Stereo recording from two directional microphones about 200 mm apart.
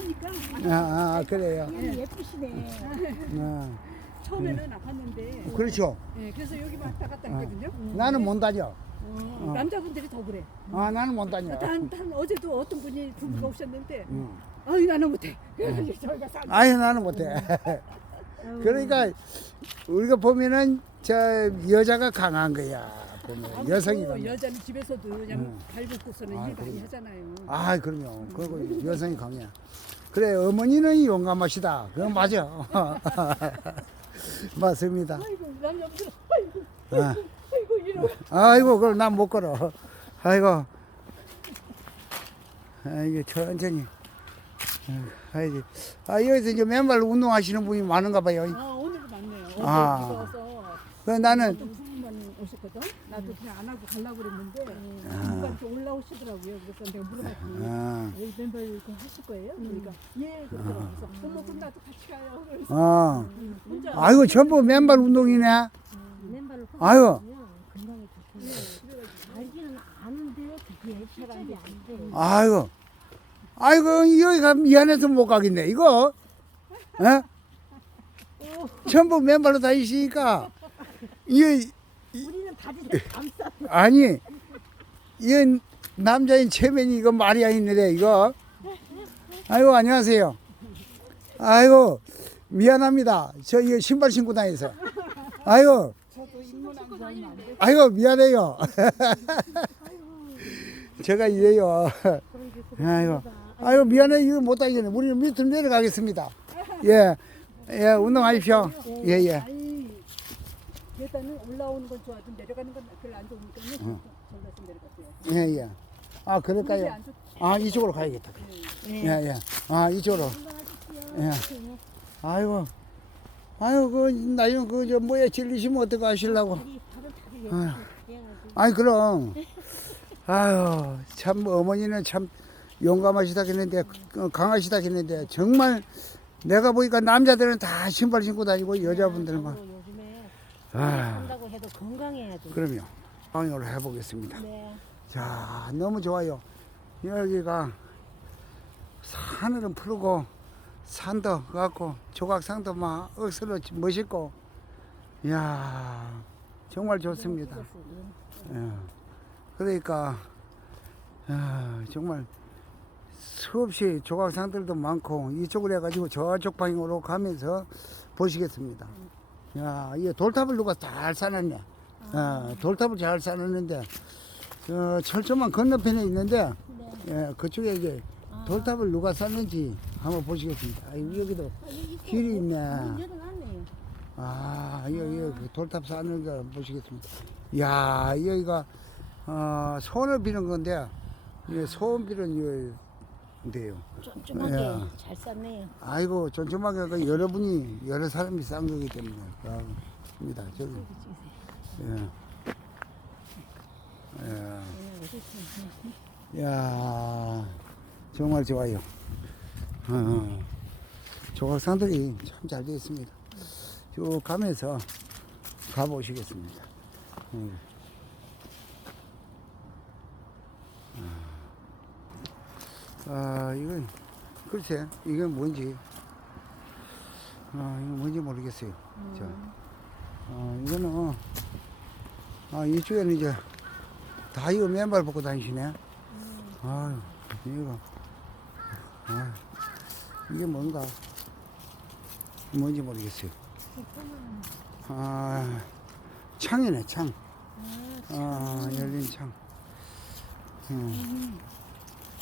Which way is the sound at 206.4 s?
35° left (ahead or behind).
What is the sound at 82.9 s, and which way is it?
Speech, centre (ahead or behind).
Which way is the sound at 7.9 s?
20° right (ahead or behind).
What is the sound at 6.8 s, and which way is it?
Speech, 40° right (ahead or behind).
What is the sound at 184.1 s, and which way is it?
Speech, 20° left (ahead or behind).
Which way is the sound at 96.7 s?
30° right (ahead or behind).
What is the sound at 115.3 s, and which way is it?
A man's voice, 20° left (ahead or behind).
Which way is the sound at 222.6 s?
5° left (ahead or behind).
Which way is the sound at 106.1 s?
20° right (ahead or behind).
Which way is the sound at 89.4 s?
10° right (ahead or behind).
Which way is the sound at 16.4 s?
15° right (ahead or behind).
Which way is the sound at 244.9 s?
5° left (ahead or behind).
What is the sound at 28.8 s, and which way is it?
A man's voice, 20° right (ahead or behind).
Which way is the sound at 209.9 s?
20° right (ahead or behind).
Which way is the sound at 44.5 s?
10° left (ahead or behind).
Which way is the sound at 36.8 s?
20° right (ahead or behind).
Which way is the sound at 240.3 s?
25° left (ahead or behind).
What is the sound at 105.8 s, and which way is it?
Speech, 10° right (ahead or behind).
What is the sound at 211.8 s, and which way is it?
Speech, 15° left (ahead or behind).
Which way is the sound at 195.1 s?
35° right (ahead or behind).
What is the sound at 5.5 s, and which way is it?
Speech, 20° right (ahead or behind).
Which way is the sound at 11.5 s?
40° right (ahead or behind).